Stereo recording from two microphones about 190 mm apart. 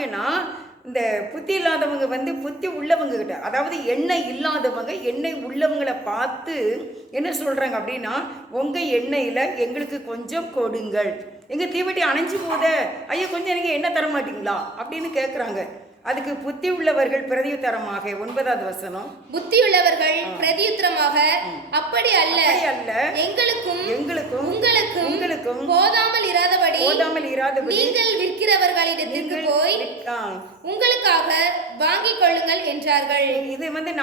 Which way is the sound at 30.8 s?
60° right (ahead or behind).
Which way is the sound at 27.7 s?
60° right (ahead or behind).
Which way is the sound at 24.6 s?
60° right (ahead or behind).